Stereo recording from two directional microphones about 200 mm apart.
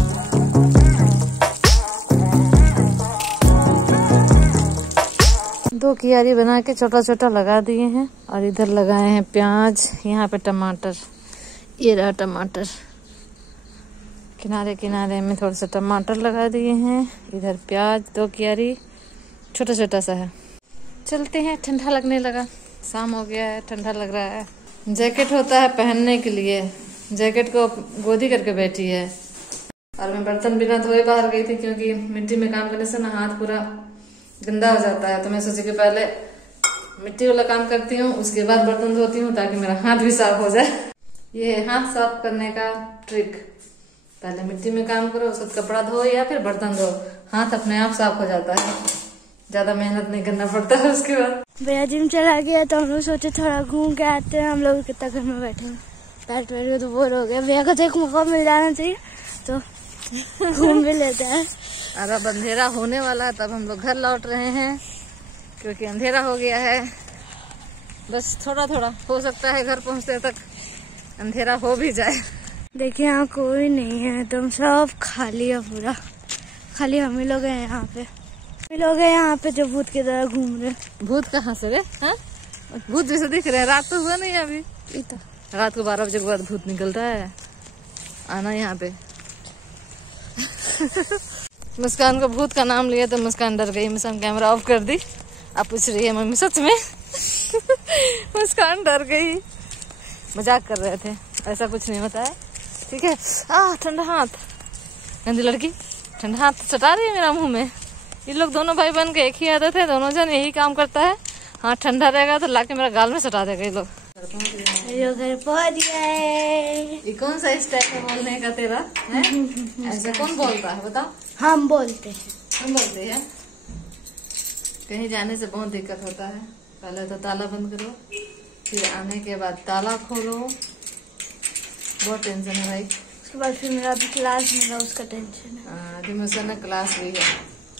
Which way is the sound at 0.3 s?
Centre (ahead or behind).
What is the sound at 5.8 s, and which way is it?
A woman's voice, 15° right (ahead or behind).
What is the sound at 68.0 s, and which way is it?
A woman's voice, 30° right (ahead or behind).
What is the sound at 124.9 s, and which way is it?
Speech, 10° left (ahead or behind).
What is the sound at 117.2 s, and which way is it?
Speech, 15° left (ahead or behind).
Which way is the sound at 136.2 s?
10° left (ahead or behind).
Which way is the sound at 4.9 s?
Centre (ahead or behind).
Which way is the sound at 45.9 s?
5° left (ahead or behind).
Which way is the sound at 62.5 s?
5° right (ahead or behind).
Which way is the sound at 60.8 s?
15° left (ahead or behind).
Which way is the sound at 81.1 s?
20° right (ahead or behind).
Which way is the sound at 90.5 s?
25° left (ahead or behind).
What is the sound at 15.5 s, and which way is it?
A woman's voice, 15° right (ahead or behind).